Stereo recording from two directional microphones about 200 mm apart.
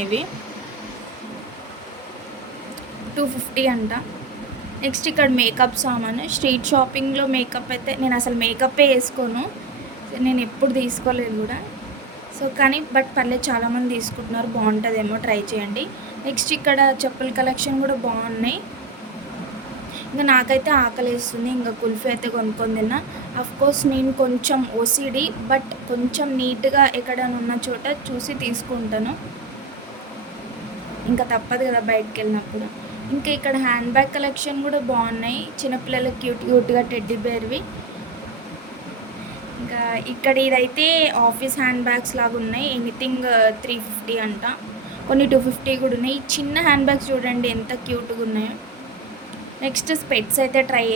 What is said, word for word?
ఇవి two fifty అంట. Next ఇక్కడ మేకప్ సామాను. స్ట్రీట్ షాపింగ్లో మేకప్ అయితే నేను అసలు మేకప్పే వేసుకోను, నేను ఎప్పుడు తీసుకోలేదు కూడా. సో కానీ బట్ పర్లేదు, చాలామంది తీసుకుంటున్నారు, బాగుంటుందేమో, ట్రై చేయండి. నెక్స్ట్ ఇక్కడ చెప్పుల కలెక్షన్ కూడా బాగున్నాయి. ఇంకా నాకైతే ఆకలి వేస్తుంది, ఇంకా కుల్ఫీ అయితే కొనుక్కొని తిన్నా. అఫ్కోర్స్ నేను కొంచెం ఓసిడి, బట్ కొంచెం నీట్గా ఎక్కడైనా ఉన్న చోట చూసి తీసుకుంటాను, ఇంకా తప్పదు కదా బయటకు వెళ్ళినప్పుడు. ఇంకా ఇక్కడ హ్యాండ్ బ్యాగ్ కలెక్షన్ కూడా బాగున్నాయి, చిన్నపిల్లలకి క్యూట్ క్యూట్గా టెడ్డీ బేర్వి. ఇంకా ఇక్కడ ఇదైతే ఆఫీస్ హ్యాండ్ బ్యాగ్స్ లాగా ఉన్నాయి, ఎనీథింగ్ త్రీ ఫిఫ్టీ అంట, కొన్ని టూ ఫిఫ్టీ కూడా ఉన్నాయి. చిన్న హ్యాండ్ బ్యాగ్స్ చూడండి ఎంత క్యూట్గా ఉన్నాయో. నెక్స్ట్ స్పెట్స్ అయితే ట్రై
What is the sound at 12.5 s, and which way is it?
A woman's voice, 45° right (ahead or behind).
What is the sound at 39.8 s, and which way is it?
A woman's voice, 45° right (ahead or behind).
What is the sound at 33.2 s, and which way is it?
Speech, 40° right (ahead or behind).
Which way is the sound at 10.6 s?
40° right (ahead or behind).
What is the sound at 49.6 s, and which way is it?
A woman's voice, 40° right (ahead or behind).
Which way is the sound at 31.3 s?
45° right (ahead or behind).